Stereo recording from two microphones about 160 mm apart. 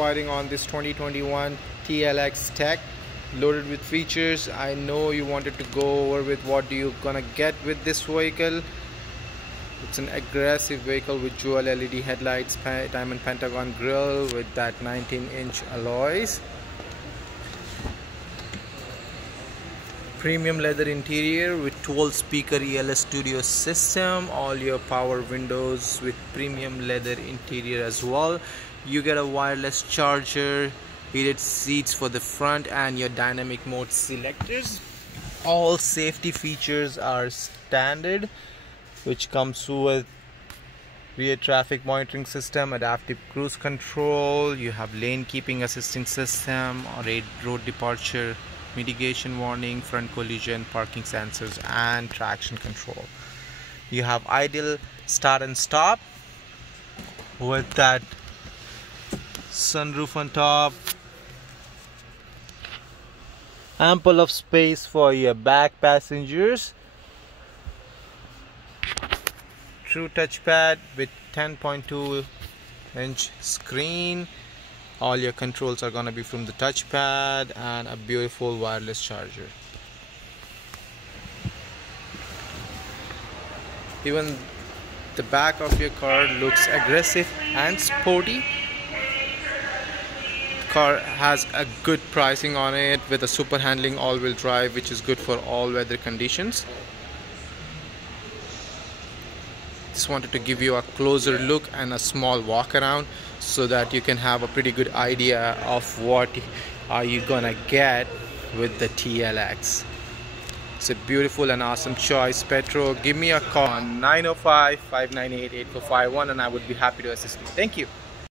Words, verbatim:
Firing on this twenty twenty-one T L X Tech, loaded with features. I know you wanted to go over with what do you gonna get with this vehicle. It's an aggressive vehicle with dual L E D headlights, diamond pentagon grille with that nineteen inch alloys, premium leather interior with twelve speaker E L S studio system, all your power windows with premium leather interior as well. You get a wireless charger, heated seats for the front, and your dynamic mode selectors. All safety features are standard, which comes with rear traffic monitoring system, adaptive cruise control, you have lane keeping assistance system, road departure mitigation warning, front collision, parking sensors, and traction control. You have idle start and stop with that sunroof on top, ample of space for your back passengers, true touchpad with ten point two inch screen. All your controls are gonna be from the touchpad, and a beautiful wireless charger. Even the back of your car looks aggressive and sporty. The car has a good pricing on it with a super handling all-wheel drive, which is good for all weather conditions. Just wanted to give you a closer look and a small walk around so that you can have a pretty good idea of what are you gonna get with the T L X. It's a beautiful and awesome choice, Petro. Give me a call on nine oh five, five nine eight, eight four five one and I would be happy to assist you. Thank you.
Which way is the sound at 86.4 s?
20° left (ahead or behind).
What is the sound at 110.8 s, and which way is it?
Speech, 15° left (ahead or behind).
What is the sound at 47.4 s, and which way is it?
Speech, 5° right (ahead or behind).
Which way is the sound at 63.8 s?
40° right (ahead or behind).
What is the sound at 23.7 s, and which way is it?
Speech, 20° left (ahead or behind).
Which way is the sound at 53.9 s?
20° left (ahead or behind).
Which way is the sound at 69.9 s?
10° left (ahead or behind).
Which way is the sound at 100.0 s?
20° left (ahead or behind).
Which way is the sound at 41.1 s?
30° left (ahead or behind).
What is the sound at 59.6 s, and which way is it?
Speech, 10° right (ahead or behind).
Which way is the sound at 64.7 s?
15° right (ahead or behind).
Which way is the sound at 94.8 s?
15° left (ahead or behind).